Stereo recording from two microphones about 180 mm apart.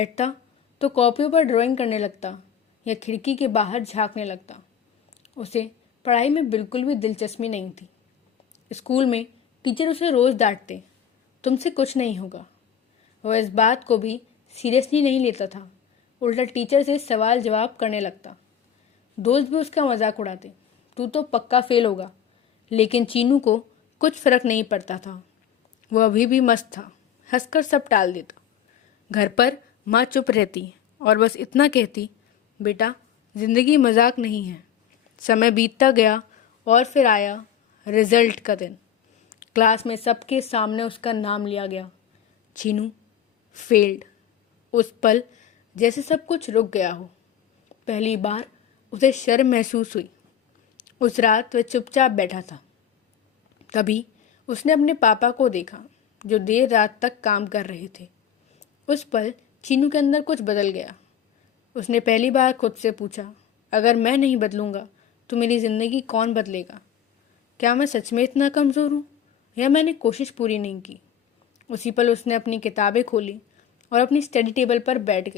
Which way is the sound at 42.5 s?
45° left (ahead or behind).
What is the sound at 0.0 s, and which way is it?
A woman's voice, 40° left (ahead or behind).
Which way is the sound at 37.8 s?
45° left (ahead or behind).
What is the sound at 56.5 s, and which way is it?
A woman's voice, 40° left (ahead or behind).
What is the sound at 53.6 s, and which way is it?
A woman's voice, 40° left (ahead or behind).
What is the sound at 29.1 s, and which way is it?
A woman's voice, 55° left (ahead or behind).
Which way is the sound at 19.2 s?
35° left (ahead or behind).